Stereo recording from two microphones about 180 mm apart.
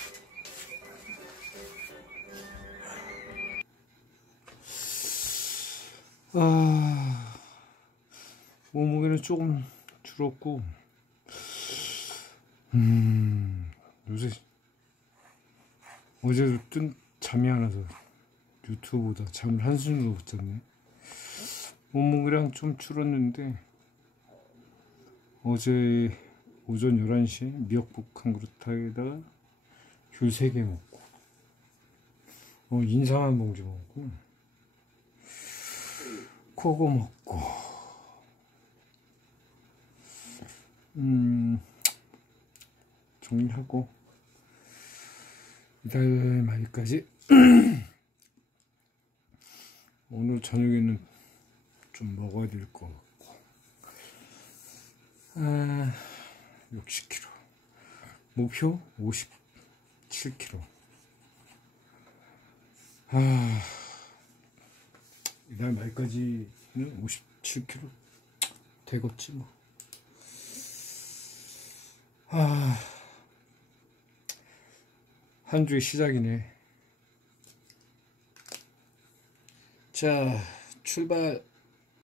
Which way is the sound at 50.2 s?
55° left (ahead or behind).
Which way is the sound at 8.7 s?
55° left (ahead or behind).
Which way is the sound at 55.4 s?
55° left (ahead or behind).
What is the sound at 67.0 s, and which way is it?
Speech, 45° left (ahead or behind).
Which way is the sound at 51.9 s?
55° left (ahead or behind).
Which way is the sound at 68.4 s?
35° left (ahead or behind).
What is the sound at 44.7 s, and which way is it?
Sanding, 55° left (ahead or behind).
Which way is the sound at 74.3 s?
45° left (ahead or behind).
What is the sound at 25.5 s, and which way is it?
Speech, 50° left (ahead or behind).